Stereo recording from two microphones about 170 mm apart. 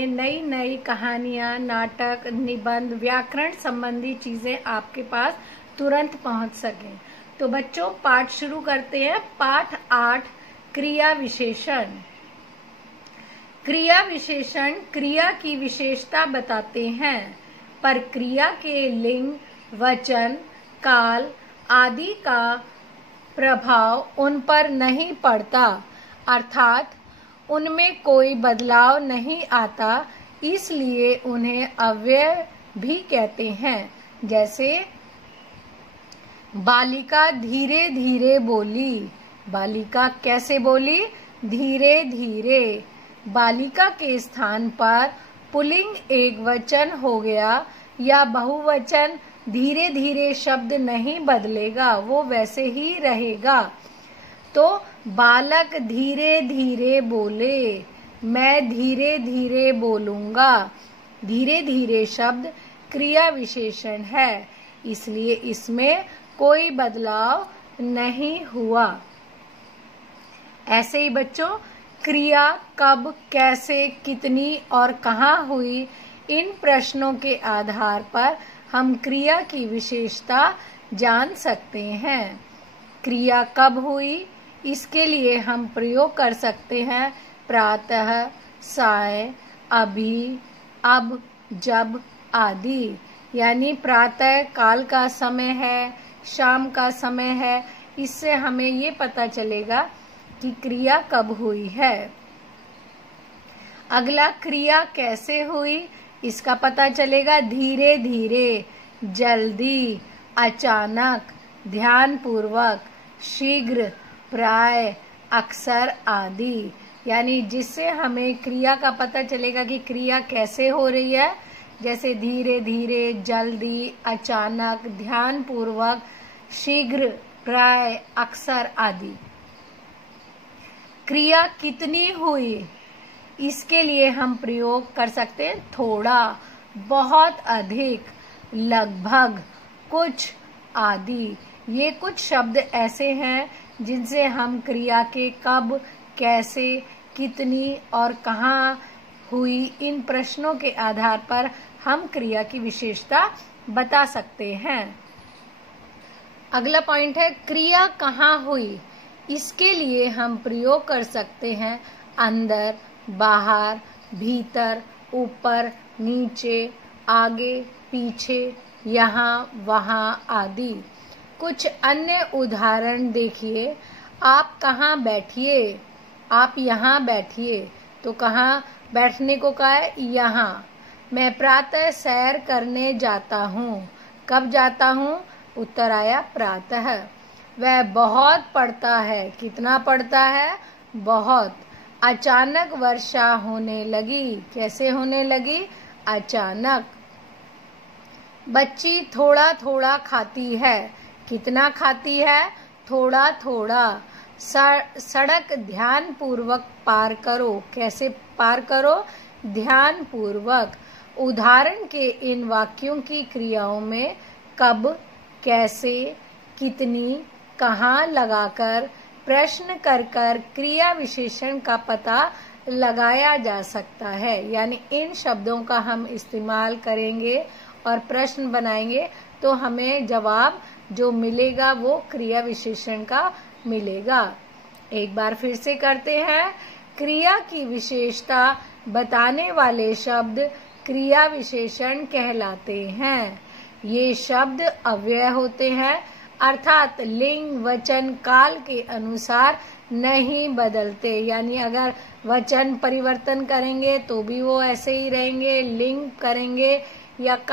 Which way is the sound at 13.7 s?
10° right (ahead or behind).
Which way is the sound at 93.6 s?
15° right (ahead or behind).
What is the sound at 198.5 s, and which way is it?
A woman's voice, 20° right (ahead or behind).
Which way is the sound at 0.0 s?
10° right (ahead or behind).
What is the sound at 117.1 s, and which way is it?
A woman's voice, 15° right (ahead or behind).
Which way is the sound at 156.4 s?
20° right (ahead or behind).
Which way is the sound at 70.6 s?
15° right (ahead or behind).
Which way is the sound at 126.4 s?
15° right (ahead or behind).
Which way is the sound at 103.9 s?
15° right (ahead or behind).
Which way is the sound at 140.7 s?
15° right (ahead or behind).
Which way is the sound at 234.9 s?
15° right (ahead or behind).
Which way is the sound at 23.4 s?
15° right (ahead or behind).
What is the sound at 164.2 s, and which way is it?
A woman's voice, 20° right (ahead or behind).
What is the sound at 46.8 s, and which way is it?
A woman's voice, 20° right (ahead or behind).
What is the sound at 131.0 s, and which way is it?
A woman's voice, 15° right (ahead or behind).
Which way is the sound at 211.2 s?
20° right (ahead or behind).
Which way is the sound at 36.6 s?
20° right (ahead or behind).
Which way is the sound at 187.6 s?
20° right (ahead or behind).